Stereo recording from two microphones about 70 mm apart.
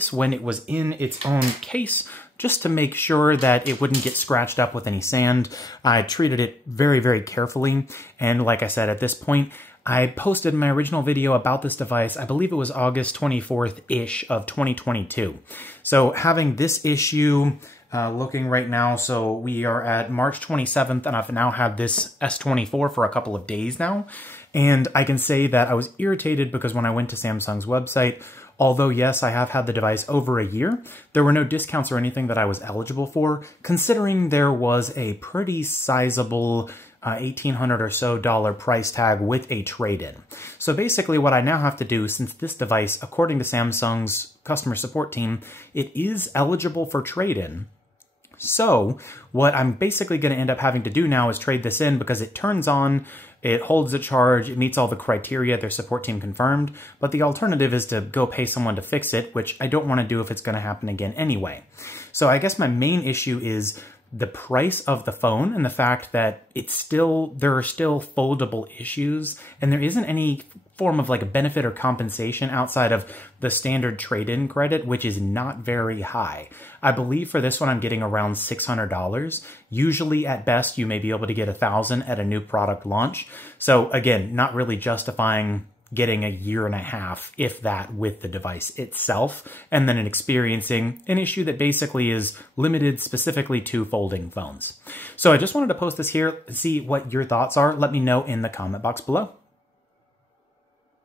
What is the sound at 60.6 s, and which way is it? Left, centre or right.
Speech, left.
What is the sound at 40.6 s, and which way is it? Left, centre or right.
Speech, left.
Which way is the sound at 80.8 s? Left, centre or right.
Left.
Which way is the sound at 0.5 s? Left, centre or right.
Centre.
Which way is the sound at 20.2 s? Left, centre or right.
Left.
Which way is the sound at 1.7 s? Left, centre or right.
Left.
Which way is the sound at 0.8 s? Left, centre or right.
Right.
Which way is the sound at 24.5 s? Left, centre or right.
Left.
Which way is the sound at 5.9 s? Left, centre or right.
Left.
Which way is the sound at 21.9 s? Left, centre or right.
Centre.